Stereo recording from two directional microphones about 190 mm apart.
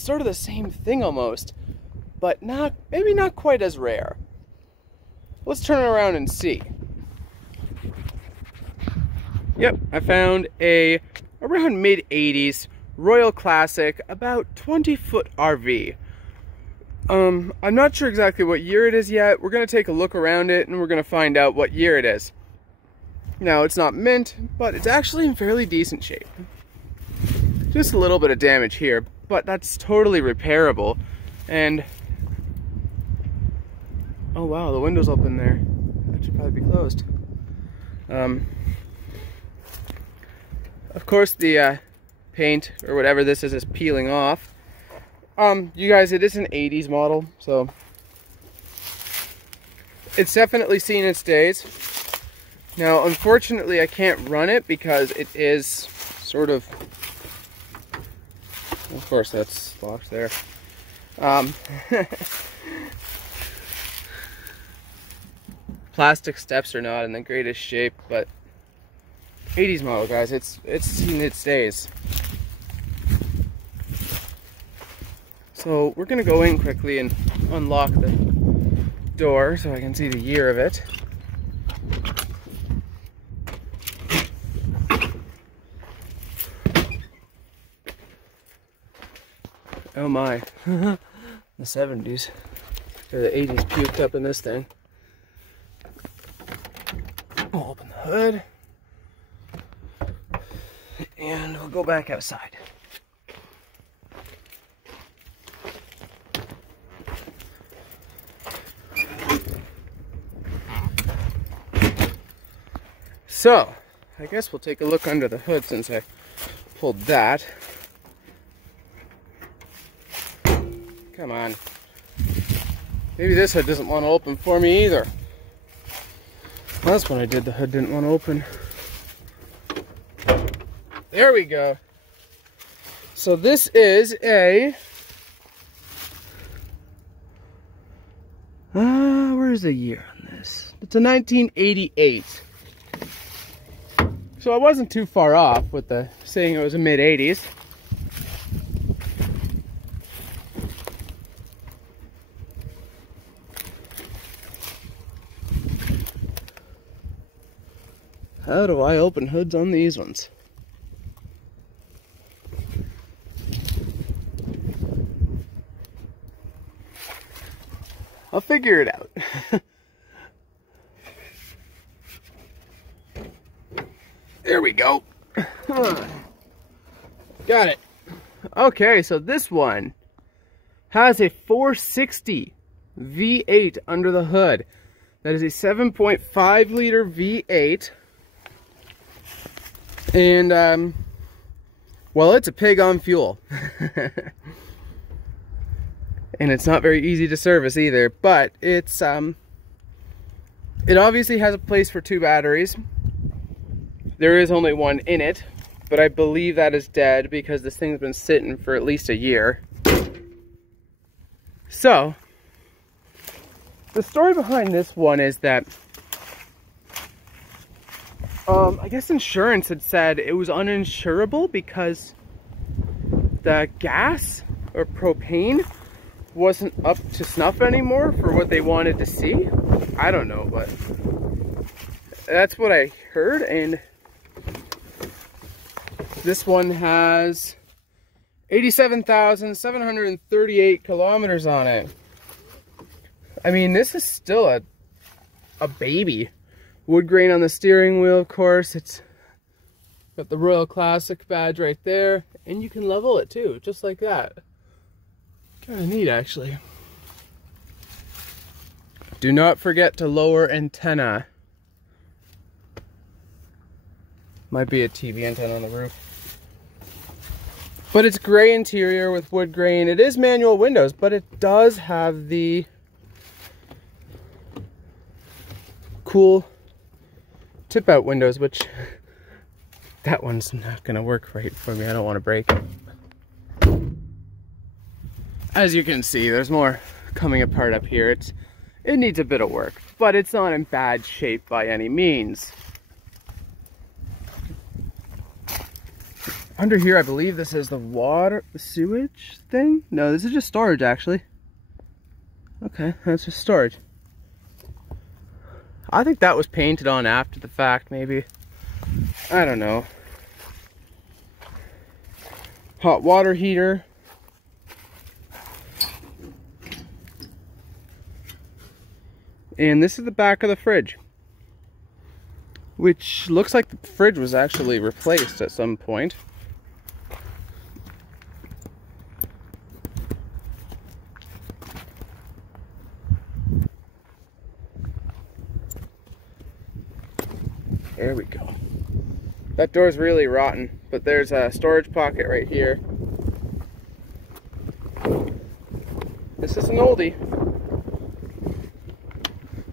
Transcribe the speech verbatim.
sort of the same thing almost, but not, maybe not quite as rare. Let's turn it around and see. Yep, I found a around mid eighties Royal Classic, about twenty foot R V. Um, I'm not sure exactly what year it is yet. We're going to take a look around it and we're going to find out what year it is. Now, it's not mint, but it's actually in fairly decent shape. Just a little bit of damage here, but that's totally repairable. And oh wow, the window's open there. That should probably be closed. Um, of course, the uh, paint or whatever this is is peeling off. Um, you guys, it is an eighties model, so it's definitely seen its days. Now, unfortunately, I can't run it because it is sort of, of course, that's locked there. Um, plastic steps are not in the greatest shape, but eighties model, guys, it's it's seen its days. So we're gonna go in quickly and unlock the door so I can see the year of it. Oh my, the seventies, or the eighties puked up in this thing. We'll open the hood, and we'll go back outside. So, I guess we'll take a look under the hood since I pulled that. Come on. Maybe this hood doesn't want to open for me either. Last one I did, the hood didn't want to open. There we go. So this is a... Uh, where's the year on this? It's a nineteen eighty-eight. So I wasn't too far off with the saying it was a mid eighties. How do I open hoods on these ones? I'll figure it out. There we go. Got it. Okay, so this one Has a four sixty V eight under the hood. That is a seven point five liter V eight. And, um, well, it's a pig on fuel. And it's not very easy to service either, but it's, um, it obviously has a place for two batteries. There is only one in it, but I believe that is dead because this thing's been sitting for at least a year. So, the story behind this one is that um, I guess insurance had said it was uninsurable because the gas or propane wasn't up to snuff anymore for what they wanted to see. I don't know, but that's what I heard. And this one has eighty-seven thousand seven hundred thirty-eight kilometers on it. I mean, this is still a a baby. Wood grain on the steering wheel, of course. It's got the Royal Classic badge right there, and you can level it too, just like that. Kind of neat, actually. Do not forget to lower antenna. Might be a T V antenna on the roof. But it's gray interior with wood grain. It is manual windows, but it does have the cool tip out windows, which that one's not gonna work right for me. I don't want to break it. As you can see, there's more coming apart up here. It's it needs a bit of work, but it's not in bad shape by any means. Under here, I believe this is the water, the sewage thing. No, this is just storage, actually. Okay, that's just storage. I think that was painted on after the fact, maybe. I don't know. Hot water heater. And this is the back of the fridge, which looks like the fridge was actually replaced at some point. There we go. That door's really rotten, but there's a storage pocket right here. This is an oldie.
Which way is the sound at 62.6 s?
15° left (ahead or behind).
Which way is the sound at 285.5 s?
35° left (ahead or behind).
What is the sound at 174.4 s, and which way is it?
Speech, 20° left (ahead or behind).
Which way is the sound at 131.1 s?
35° left (ahead or behind).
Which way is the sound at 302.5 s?
5° right (ahead or behind).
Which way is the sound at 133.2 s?
30° left (ahead or behind).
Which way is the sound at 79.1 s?
10° left (ahead or behind).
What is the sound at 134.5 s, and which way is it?
Speech, 5° right (ahead or behind).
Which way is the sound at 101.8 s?
10° left (ahead or behind).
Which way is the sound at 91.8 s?
25° left (ahead or behind).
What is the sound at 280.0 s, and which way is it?
Speech, 15° left (ahead or behind).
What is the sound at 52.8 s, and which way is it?
Speech, 15° left (ahead or behind).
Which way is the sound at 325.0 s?
15° left (ahead or behind).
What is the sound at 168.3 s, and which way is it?
Speech, 20° left (ahead or behind).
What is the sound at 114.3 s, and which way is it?
Speech, 20° left (ahead or behind).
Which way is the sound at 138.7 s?
10° left (ahead or behind).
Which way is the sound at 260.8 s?
15° left (ahead or behind).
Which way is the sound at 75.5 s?
15° left (ahead or behind).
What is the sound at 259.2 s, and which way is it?
Speech, 20° left (ahead or behind).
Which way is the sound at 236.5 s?
35° left (ahead or behind).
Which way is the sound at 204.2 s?
5° right (ahead or behind).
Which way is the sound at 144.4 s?
10° left (ahead or behind).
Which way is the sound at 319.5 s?
10° left (ahead or behind).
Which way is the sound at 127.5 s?
15° left (ahead or behind).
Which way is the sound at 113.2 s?
10° left (ahead or behind).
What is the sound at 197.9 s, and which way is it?
Speech, 20° left (ahead or behind).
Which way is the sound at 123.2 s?
15° left (ahead or behind).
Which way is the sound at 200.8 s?
25° left (ahead or behind).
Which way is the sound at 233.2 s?
15° left (ahead or behind).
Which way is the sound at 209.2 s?
15° left (ahead or behind).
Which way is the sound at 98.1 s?
85° left.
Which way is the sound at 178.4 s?
20° left (ahead or behind).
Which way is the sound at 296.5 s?
15° left (ahead or behind).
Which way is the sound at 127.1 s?
30° left (ahead or behind).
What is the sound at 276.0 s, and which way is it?
Speech, 15° left (ahead or behind).